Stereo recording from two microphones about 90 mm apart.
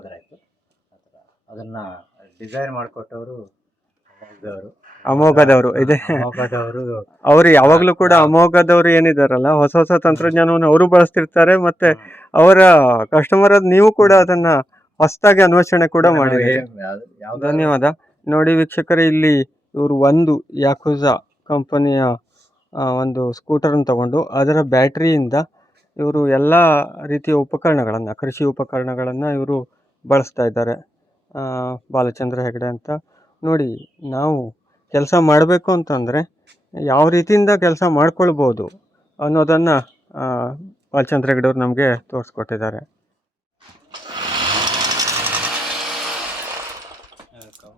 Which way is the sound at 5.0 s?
25° left (ahead or behind).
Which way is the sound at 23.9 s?
50° left (ahead or behind).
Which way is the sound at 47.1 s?
60° right (ahead or behind).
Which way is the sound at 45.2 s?
20° right (ahead or behind).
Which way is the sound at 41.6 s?
25° left (ahead or behind).